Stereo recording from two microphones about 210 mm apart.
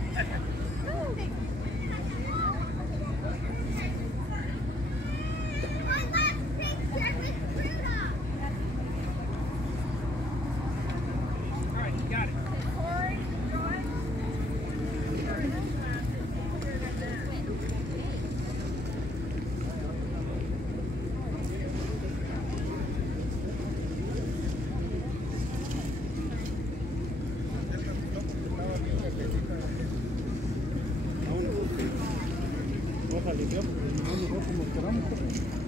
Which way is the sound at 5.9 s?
55° left (ahead or behind).